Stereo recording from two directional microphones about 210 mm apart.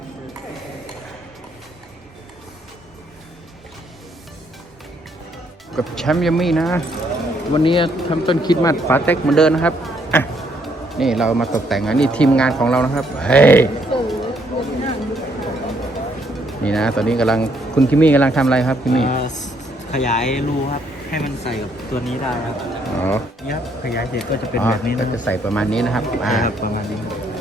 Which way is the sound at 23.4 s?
50° left (ahead or behind).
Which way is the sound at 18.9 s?
40° left (ahead or behind).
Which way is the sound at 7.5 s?
25° left (ahead or behind).